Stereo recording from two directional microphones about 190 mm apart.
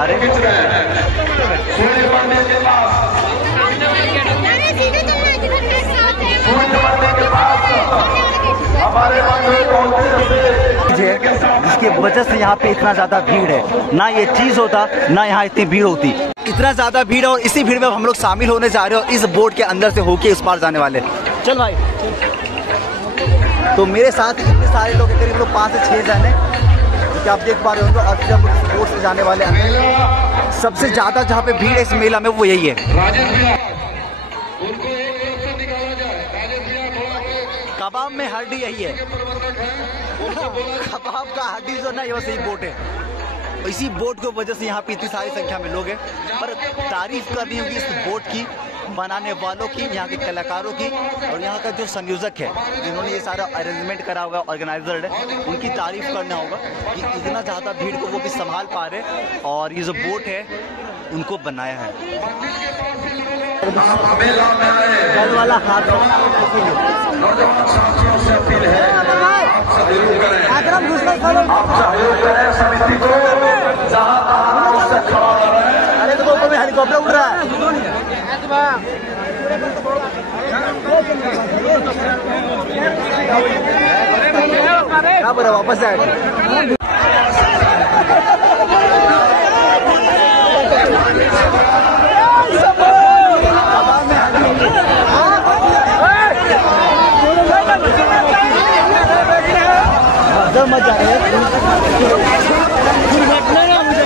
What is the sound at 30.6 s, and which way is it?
Speech, 10° right (ahead or behind).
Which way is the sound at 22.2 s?
55° left (ahead or behind).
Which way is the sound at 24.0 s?
Centre (ahead or behind).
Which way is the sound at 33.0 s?
50° left (ahead or behind).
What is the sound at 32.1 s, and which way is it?
Speech, 5° left (ahead or behind).